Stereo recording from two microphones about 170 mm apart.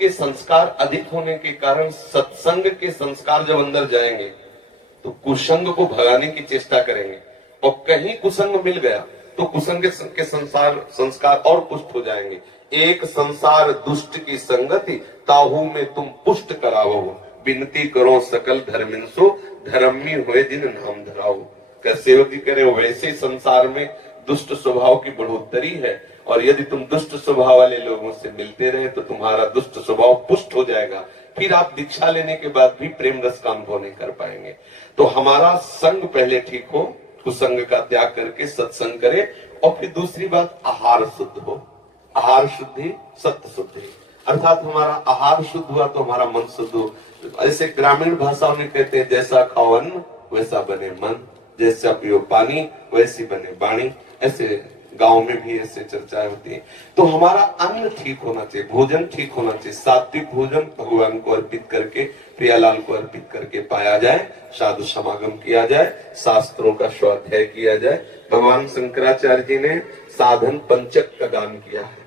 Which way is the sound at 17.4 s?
60° right (ahead or behind).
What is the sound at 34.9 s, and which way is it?
A man's voice, 40° right (ahead or behind).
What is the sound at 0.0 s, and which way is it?
A man's voice, 40° right (ahead or behind).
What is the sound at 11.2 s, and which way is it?
A man's voice, 45° right (ahead or behind).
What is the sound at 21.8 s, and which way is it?
A man's voice, 50° right (ahead or behind).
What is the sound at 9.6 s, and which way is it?
A man's voice, 65° right (ahead or behind).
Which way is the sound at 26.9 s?
35° right (ahead or behind).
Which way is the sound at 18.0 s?
70° right (ahead or behind).